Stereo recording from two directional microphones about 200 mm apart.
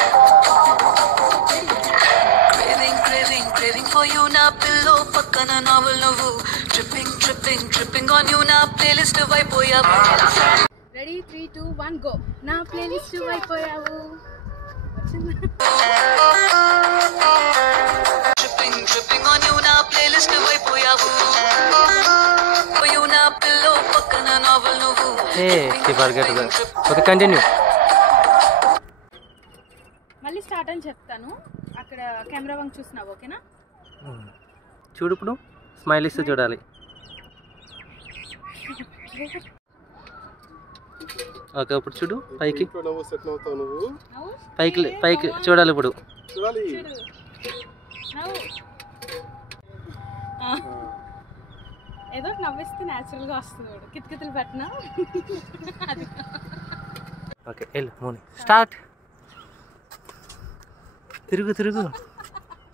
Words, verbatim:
For you na pillow pakkana novel novu tripping tripping tripping on you na playlist vaipoyavu. Ready, three two one go. Na playlist vaipoyavu. Tripping tripping on you na playlist vaipoyavu. For you na pillow pakkana novel novu. Hey, keep forget that. Okay, continue. Malli start ani cheptanu. Akkada camera vangu chusnavu, okay na? చూడు ఇప్పుడు smile ఇస్తే చూడాలి. Okay ఇప్పుడు చూడు పైకి పైకి పైకి చూడాలి ఇప్పుడు. ఏదో నవ్విస్తే న్యాచురల్గా వస్తుంది. కితకితలు పెట్టినా. ఓకే వెళ్ళు మోని స్టార్ట్. తిరుగు తిరుగు.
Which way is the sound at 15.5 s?
45° right (ahead or behind).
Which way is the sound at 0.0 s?
45° right (ahead or behind).